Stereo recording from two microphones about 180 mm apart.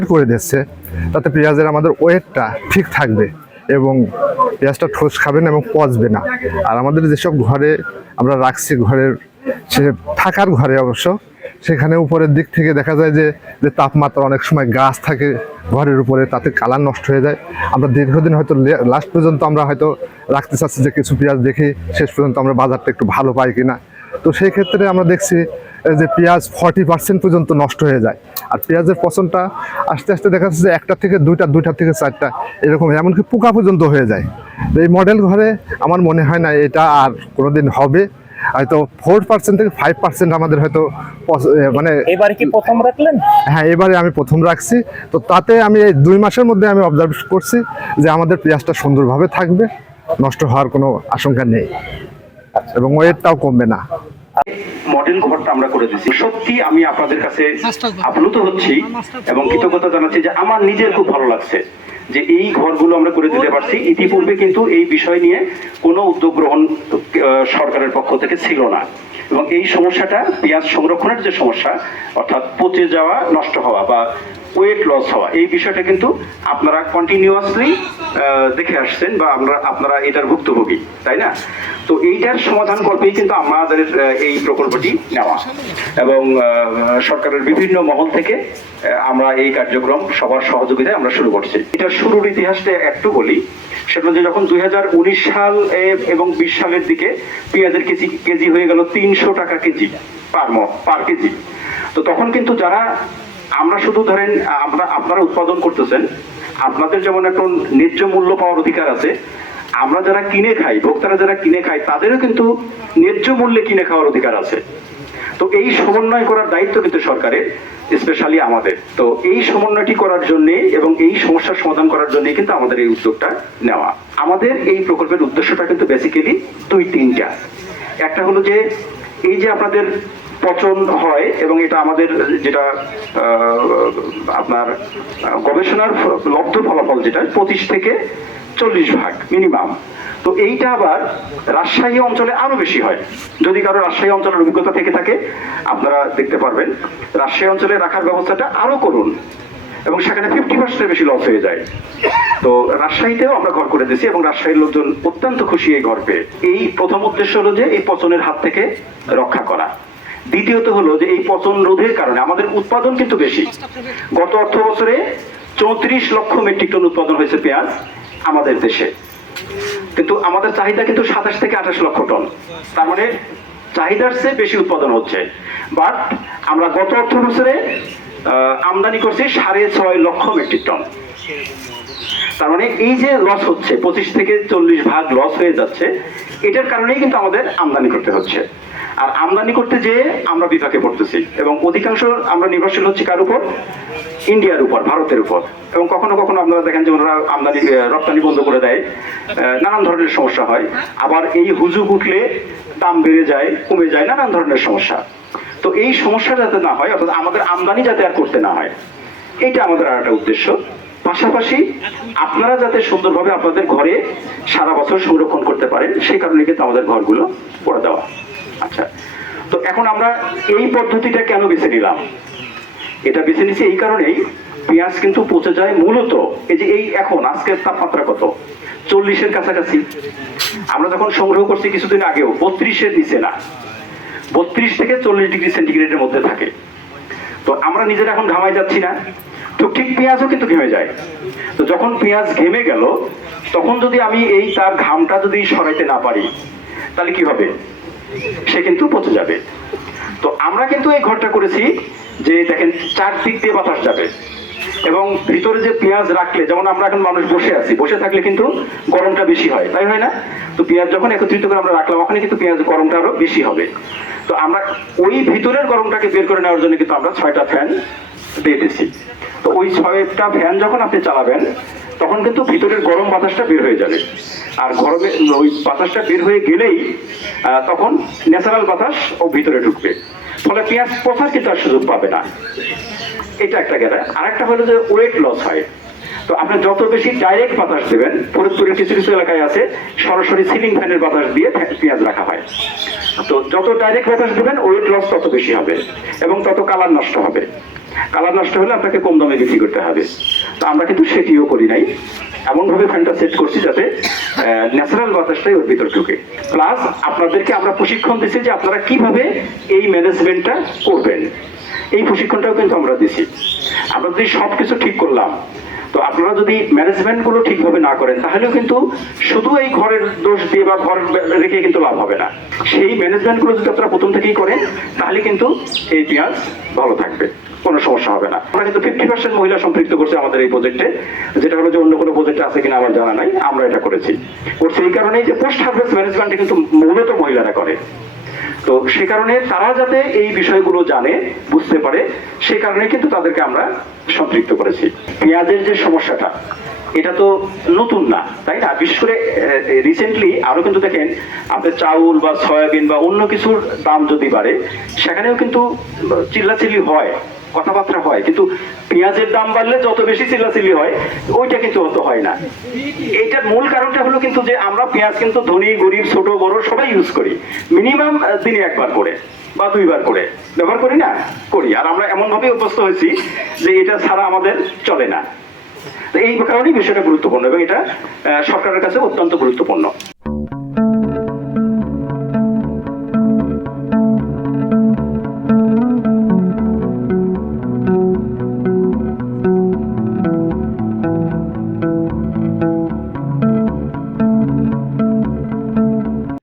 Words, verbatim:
করে দিচ্ছে, তাতে পেঁয়াজের আমাদের ওয়েটটা ঠিক থাকবে এবং পেঁয়াজটা ঠোস খাবে না এবং পচবে না। আর আমাদের যেসব ঘরে আমরা রাখছি, ঘরের সে থাকার ঘরে অবশ্য, সেখানে উপরের দিক থেকে দেখা যায় যে যে তাপমাত্রা, অনেক সময় গাছ থাকে ঘরের উপরে, তাতে কালার নষ্ট হয়ে যায়। আমরা দীর্ঘদিন হয়তো লাস্ট পর্যন্ত আমরা হয়তো রাখতে চাচ্ছি যে কিছু পেঁয়াজ দেখি শেষ পর্যন্ত আমরা বাজারটা একটু ভালো পাই কিনা। তো সেই ক্ষেত্রে আমরা দেখছি যে পেঁয়াজ ফর্টি পার্সেন্ট পর্যন্ত নষ্ট হয়ে যায়। আর পেঁয়াজের পচনটা আস্তে আস্তে দেখা যাচ্ছে যে একটা থেকে দুইটা, দুইটা থেকে চারটা, এরকম এমনকি পোকা পর্যন্ত হয়ে যায়। তো এই মডেল ঘরে আমার মনে হয় না এটা আর কোনোদিন হবে। হয়তো ফোর পার্সেন্ট থেকে ফাইভ পার্সেন্ট আমাদের হয়তো মানে এবারে কি প্রথম রাখলেন? হ্যাঁ, এবারে আমি প্রথম রাখছি। তো তাতে আমি এই দুই মাসের মধ্যে আমি অবজার্ভ করছি যে আমাদের পেঁয়াজটা সুন্দরভাবে থাকবে, নষ্ট হওয়ার কোনো আশঙ্কা নেই এবং ওয়েটটাও কমবে না। মডেল ঘরটা আমরা করে দিচ্ছি। সত্যি আমি আপনাদের কাছে আপ্লুত হচ্ছি এবং কৃতজ্ঞতা জানাচ্ছি যে আমার নিজের খুব ভালো লাগছে যে এই ঘরগুলো আমরা করে দিতে পারছি। ইতিপূর্বে কিন্তু এই বিষয় নিয়ে কোনো উদ্যোগ গ্রহণ সরকারের পক্ষ থেকে ছিল না এবং এই সমস্যাটা পেঁয়াজ সংরক্ষণের যে সমস্যা, অর্থাৎ পচে যাওয়া, নষ্ট হওয়া বা ওয়েট লস হওয়া, এই বিষয়টা কিন্তু আপনারা কন্টিনিউয়াসলি দেখে আসছেন বা আমরা আপনারা এটার ভুক্তভোগী, তাই না? তো এইটার সমাধান করবেই কিন্তু আমাদের এই প্রকল্পটি নেওয়া এবং সরকারের বিভিন্ন মহল থেকে আমরা এই কার্যক্রম সবার সহযোগিতায় আমরা শুরু করছি। এটা শুরুর ইতিহাসটা একটু বলি, সেটা হচ্ছে যখন দুই হাজার উনিশ সাল এবং বিশ সালের দিকে পেঁয়াজের কেজি কেজি হয়ে গেল তিনশো টাকা কেজি পার পার কেজি। তো তখন কিন্তু যারা আমরা শুধু ধরেন আমরা আপনারা উৎপাদন করতেছেন, আপনাদের যেমন একটা ন্যায্য মূল্য পাওয়ার অধিকার আছে, আমরা যারা কিনে খাই, ভোক্তারা যারা কিনে খায়, তাদেরও কিন্তু ন্যায্য মূল্যে কিনে খাওয়ার অধিকার আছে। তো এই সমন্বয় করার দায়িত্ব কিন্তু সরকারের, স্পেশালি আমাদের। তো এই সমন্বয়টি করার জন্যে এবং এই সমস্যার সমাধান করার জন্যই কিন্তু আমাদের এই উদ্যোগটা নেওয়া। আমাদের এই প্রকল্পের উদ্দেশ্যটা কিন্তু বেসিক্যালি দুই তিনটা। একটা হলো যে এই যে আপনাদের পচন হয় এবং এটা আমাদের যেটা আপনার গবেষণার লব্ধ ফলাফল যেটা পঁচিশ থেকে চল্লিশ ভাগ মিনিমাম। তো এইটা আবার রাজশাহী অঞ্চলে আরো বেশি হয়। যদি কারো রাজশাহী অঞ্চলের অভিজ্ঞতা থেকে থাকে আপনারা দেখতে পারবেন, রাজশাহী অঞ্চলে রাখার ব্যবস্থাটা আরো করুন এবং সেখানে ফিফটি পার্সেন্টের বেশি লস হয়ে যায়। তো রাজশাহীতেও আমরা ঘর করে দিয়েছি এবং রাজশাহীর লোকজন অত্যন্ত খুশি এই ঘর পেয়ে। এই প্রথম উদ্দেশ্য হলো যে এই পচনের হাত থেকে রক্ষা করা। দ্বিতীয়ত হলো যে এই পচন রোধের কারণে আমাদের উৎপাদন কিন্তু বেশি। গত অর্থ বছরে চৌত্রিশ লক্ষ মেট্রিক টন উৎপাদন হয়েছে পেঁয়াজ আমাদের দেশে, কিন্তু আমাদের চাহিদা কিন্তু সাতাশ থেকে আঠাশ লক্ষ টন। তার মানে চাহিদার চেয়ে বেশি উৎপাদন হচ্ছে। বাট আমরা গত অর্থ বছরে আমদানি করছি সাড়ে ছয় লক্ষ মেট্রিক টন। তার মানে এই যে লস হচ্ছে, পঁচিশ থেকে চল্লিশ ভাগ লস হয়ে যাচ্ছে, এটার কারণেই কিন্তু আমাদের আমদানি করতে হচ্ছে। আর আমদানি করতে যেয়ে আমরা বিপাকে পড়তেছি এবং অধিকাংশ আমরা নির্ভরশীল হচ্ছি কার উপর? ইন্ডিয়ার উপর, ভারতের উপর। এবং কখনো কখনো আপনারা দেখেন যে ওনারা আমদানি রপ্তানি বন্ধ করে দেয়, নানান ধরনের সমস্যা হয়। আবার এই হুজুগ উঠলে দাম বেড়ে যায়, কমে যায়, নানান ধরনের সমস্যা। তো এই সমস্যা যাতে না হয়, অর্থাৎ আমাদের আমদানি যাতে আর করতে না হয়, এটা আমাদের আর একটা উদ্দেশ্য। পাশাপাশি আপনারা যাতে সুন্দরভাবে আপনাদের ঘরে সারা বছর সংরক্ষণ করতে পারেন সেই কারণে কিন্তু আমাদের ঘরগুলো করে দেওয়া। আচ্ছা, তো এখন আমরা এই পদ্ধতিটা কেন বেছে নিলাম? এটা বেছে নিচ্ছি এই কারণেই, পেঁয়াজ কিন্তু পচে যায় মূলত এই যে এই এখন আজকের তাপমাত্রা কত, চল্লিশের কাছাকাছি। আমরা যখন সংগ্রহ করছি কিছুদিন আগেও বত্রিশের নিচে না, বত্রিশ থেকে চল্লিশ ডিগ্রি সেন্টিগ্রেডের মধ্যে থাকে। তো আমরা নিজেরা এখন ঘামাই যাচ্ছি না, তো ঠিক পেঁয়াজও কিন্তু ঘেমে যায়। তো যখন পেঁয়াজ ঘেমে গেল তখন যদি আমি এই তার ঘামটা যদি সরাইতে না পারি তাহলে কি হবে? সে কিন্তু পচে যাবে। তো আমরা কিন্তু এই ঘরটা করেছি যে দেখেন চারদিক দিয়ে বাতাস যাবে এবং ভিতরে যে পেঁয়াজ রাখলে, যেমন আমরা এখন মানুষ বসে আছি, বসে থাকলে কিন্তু গরমটা বেশি হয়, তাই হয় না? তো পেঁয়াজ যখন একত্রিত করে আমরা রাখলাম ওখানে কিন্তু পেঁয়াজ গরমটা আরো বেশি হবে। তো আমরা ওই ভিতরের গরমটাকে বের করে নেওয়ার জন্য কিন্তু আমরা ছয়টা ফ্যান দিয়ে দিচ্ছি। তো ওই ছয়টা ফ্যান যখন আপনি চালাবেন তখন কিন্তু ভিতরের গরম বাতাসটা বের হয়ে যাবে, আর গরমে ওই বাতাসটা বের হয়ে গেলেই তখন ন্যাচারাল বাতাস ও ভিতরে ঢুকবে, ফলে পেঁয়াজ পচার কিন্তু আর সুযোগ পাবে না। এটা একটা গেলা। আর একটা হলো যে ওয়েট লস হয়। তো আপনি যত বেশি ডাইরেক্ট বাতাস দেবেন, ফরিদপুরের কিছু কিছু এলাকায় আছে সরাসরি সিলিং ফ্যানের বাতাস দিয়ে পেঁয়াজ রাখা হয়, তো যত ডাইরেক্ট বাতাস দেবেন ওয়েট লস তত বেশি হবে এবং তত কালার নষ্ট হবে। কালার নষ্ট হলে আপনাকে কম দামে বিক্রি করতে হবে। তো আমরা কিন্তু সেটিও করি নাই, এমনভাবে ফ্যানটা সেট করছি যাতে ন্যাচারাল বাতাসটাই ওর ভিতর ঢুকে। প্লাস আপনাদেরকে আমরা প্রশিক্ষণ দিচ্ছি যে আপনারা কিভাবে এই ম্যানেজমেন্টটা করবেন, এই প্রশিক্ষণটাও কিন্তু আমরা দিচ্ছি। আমরা যদি সব কিছু ঠিক করলাম, তো আপনারা যদি ম্যানেজমেন্টগুলো ঠিকভাবে না করেন তাহলেও কিন্তু শুধু এই ঘরের দোষ দিয়ে বা ঘর রেখে কিন্তু লাভ হবে না। সেই ম্যানেজমেন্টগুলো যদি আপনারা প্রথম থেকেই করেন তাহলে কিন্তু এই পেঁয়াজ ভালো থাকবে, কোনো সমস্যা হবে না। আমরা কিন্তু ফিফটি পার্সেন্ট মহিলা সম্পৃক্ত করছি আমাদের এই প্রজেক্টে, যেটা হলো যে অন্য কোনো প্রজেক্টে আছে কিনা আমার জানা নাই, আমরা এটা করেছি। করছি এই কারণেই যে পোস্ট হারভেস্ট ম্যানেজমেন্টটা কিন্তু মূলত মহিলারা করে। তো সে কারণে তারা যাতে এই বিষয়গুলো জানে, বুঝতে পারে, সে কারণে কিন্তু তাদেরকে আমরা সম্পৃক্ত করেছি। পেঁয়াজের যে সমস্যাটা এটা তো নতুন না, তাই না? বিশেষ করে রিসেন্টলি আরো কিন্তু দেখেন আপনার চাউল বা সয়াবিন বা অন্য কিছুর দাম যদি বাড়ে সেখানেও কিন্তু চিল্লাচিল্লি হয়, কথাবার্তা হয়, কিন্তু পেঁয়াজের দাম বাড়লে যত বেশি চিল্লাচিল্লি হয় ওইটা কিন্তু অত হয় না। এইটার মূল কারণটা হলো কিন্তু যে আমরা পেঁয়াজ কিন্তু ধনী গরিব ছোট বড় সবাই ইউজ করি, মিনিমাম দিনে একবার করে বা দুইবার করে ব্যবহার করি না, করি। আর আমরা এমনভাবে অভ্যস্ত হয়েছি যে এটা ছাড়া আমাদের চলে না। এই কারণেই বিষয়টা গুরুত্বপূর্ণ এবং এটা সরকারের কাছে অত্যন্ত গুরুত্বপূর্ণ।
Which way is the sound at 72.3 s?
80° left.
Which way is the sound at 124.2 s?
75° left (ahead or behind).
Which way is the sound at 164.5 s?
80° left.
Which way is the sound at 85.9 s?
70° left (ahead or behind).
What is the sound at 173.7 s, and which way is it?
Speech, 80° left.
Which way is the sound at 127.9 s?
80° left.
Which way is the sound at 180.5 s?
5° left (ahead or behind).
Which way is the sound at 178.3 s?
70° left (ahead or behind).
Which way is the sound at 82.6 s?
50° left (ahead or behind).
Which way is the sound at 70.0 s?
75° left (ahead or behind).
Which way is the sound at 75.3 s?
80° left.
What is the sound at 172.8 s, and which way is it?
A man's voice, 70° left (ahead or behind).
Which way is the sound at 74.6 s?
55° left (ahead or behind).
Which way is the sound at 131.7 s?
70° left (ahead or behind).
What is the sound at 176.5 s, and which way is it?
Speech, 85° left.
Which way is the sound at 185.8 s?
65° left (ahead or behind).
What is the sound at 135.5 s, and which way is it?
Speech, 80° left.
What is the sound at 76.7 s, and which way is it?
A man's voice, 75° left (ahead or behind).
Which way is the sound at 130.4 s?
70° left (ahead or behind).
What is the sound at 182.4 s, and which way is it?
Speech, 80° left.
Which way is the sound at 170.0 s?
80° left.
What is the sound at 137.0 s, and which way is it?
A man's voice, 80° left.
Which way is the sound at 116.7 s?
75° left (ahead or behind).